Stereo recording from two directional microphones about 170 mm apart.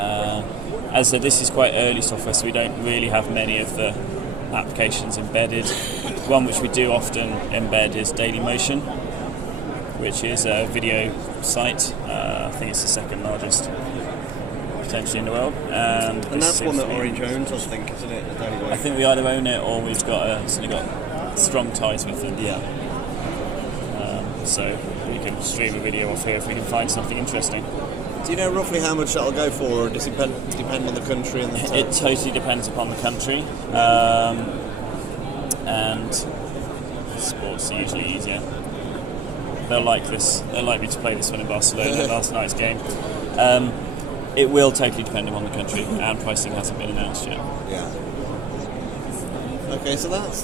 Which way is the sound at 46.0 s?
35° right (ahead or behind).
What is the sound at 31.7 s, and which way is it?
Speech, 25° right (ahead or behind).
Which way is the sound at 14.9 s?
25° right (ahead or behind).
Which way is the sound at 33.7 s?
25° right (ahead or behind).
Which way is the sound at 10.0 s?
30° right (ahead or behind).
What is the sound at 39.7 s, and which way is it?
Speech, 25° right (ahead or behind).